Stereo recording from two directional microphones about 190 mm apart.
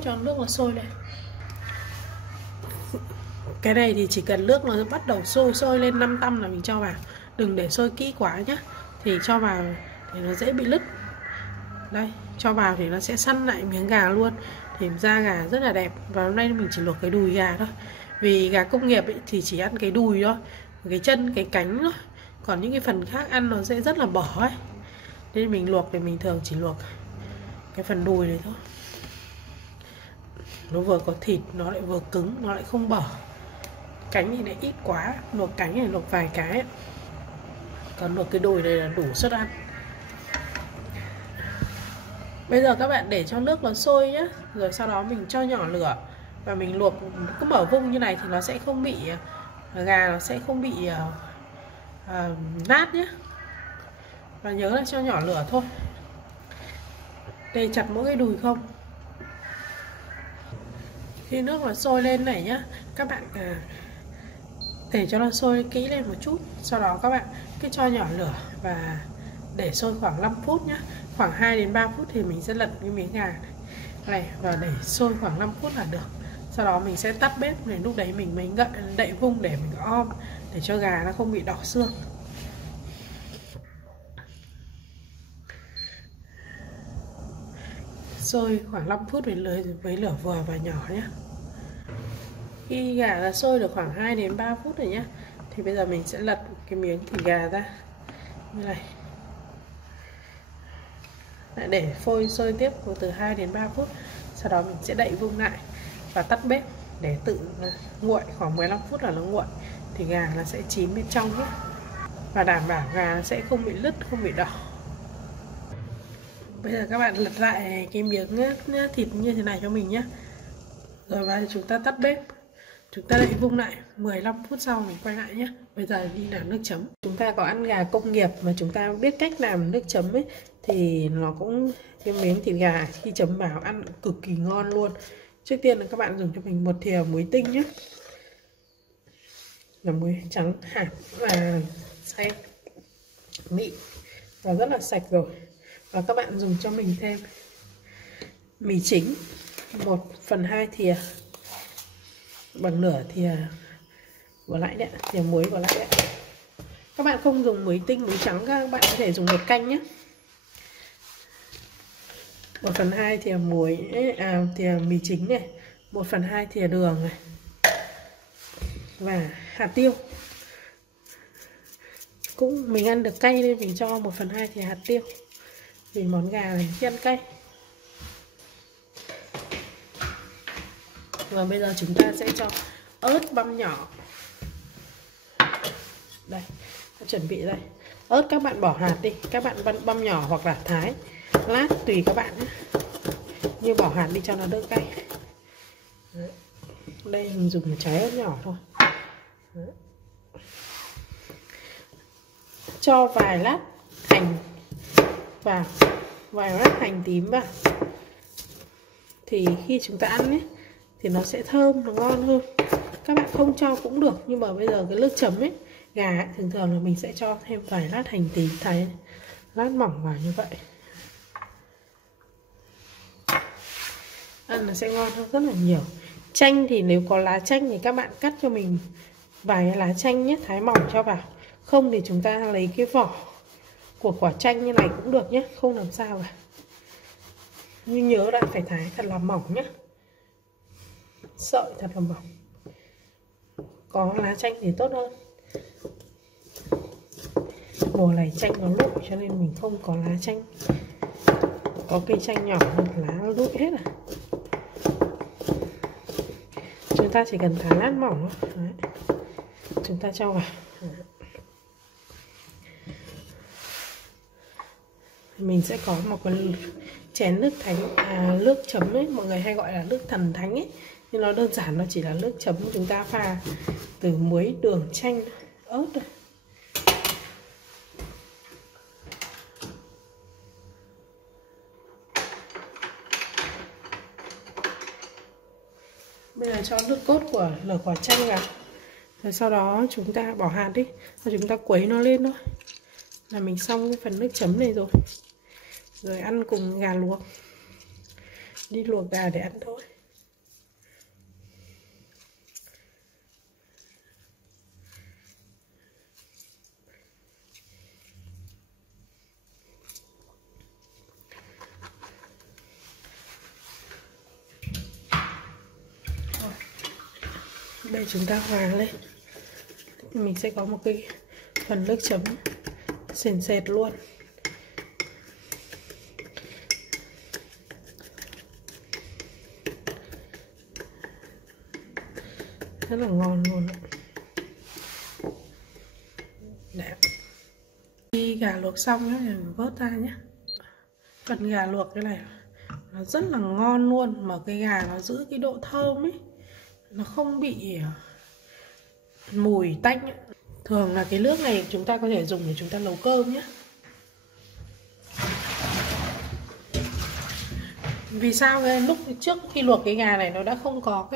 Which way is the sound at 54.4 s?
60° right (ahead or behind).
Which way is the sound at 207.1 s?
40° right (ahead or behind).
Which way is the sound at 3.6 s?
60° right (ahead or behind).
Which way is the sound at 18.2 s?
60° right (ahead or behind).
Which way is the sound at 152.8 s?
55° right (ahead or behind).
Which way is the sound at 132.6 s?
55° right (ahead or behind).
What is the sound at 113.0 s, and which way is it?
Speech, 60° right (ahead or behind).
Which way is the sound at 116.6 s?
60° right (ahead or behind).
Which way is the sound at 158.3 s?
55° right (ahead or behind).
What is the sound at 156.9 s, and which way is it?
Speech, 45° right (ahead or behind).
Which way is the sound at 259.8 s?
45° right (ahead or behind).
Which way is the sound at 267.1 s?
50° right (ahead or behind).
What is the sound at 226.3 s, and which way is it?
A woman's voice, 45° right (ahead or behind).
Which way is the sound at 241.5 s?
40° right (ahead or behind).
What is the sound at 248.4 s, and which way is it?
Speech, 40° right (ahead or behind).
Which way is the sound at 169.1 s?
60° right (ahead or behind).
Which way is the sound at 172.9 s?
50° right (ahead or behind).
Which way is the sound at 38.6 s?
55° right (ahead or behind).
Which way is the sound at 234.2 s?
40° right (ahead or behind).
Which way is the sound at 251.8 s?
40° right (ahead or behind).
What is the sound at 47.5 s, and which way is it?
A woman's voice, 55° right (ahead or behind).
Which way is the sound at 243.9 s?
40° right (ahead or behind).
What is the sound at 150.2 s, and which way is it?
Speech, 60° right (ahead or behind).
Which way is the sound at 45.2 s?
55° right (ahead or behind).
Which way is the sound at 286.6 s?
60° right (ahead or behind).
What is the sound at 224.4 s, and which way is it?
A woman's voice, 50° right (ahead or behind).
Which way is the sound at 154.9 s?
25° right (ahead or behind).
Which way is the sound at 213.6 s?
45° right (ahead or behind).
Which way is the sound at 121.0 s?
55° right (ahead or behind).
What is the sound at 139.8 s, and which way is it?
Speech, 55° right (ahead or behind).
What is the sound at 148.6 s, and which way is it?
Speech, 60° right (ahead or behind).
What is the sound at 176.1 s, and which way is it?
Speech, 55° right (ahead or behind).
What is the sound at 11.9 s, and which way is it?
Speech, 60° right (ahead or behind).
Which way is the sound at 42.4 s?
60° right (ahead or behind).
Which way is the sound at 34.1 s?
55° right (ahead or behind).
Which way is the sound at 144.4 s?
55° right (ahead or behind).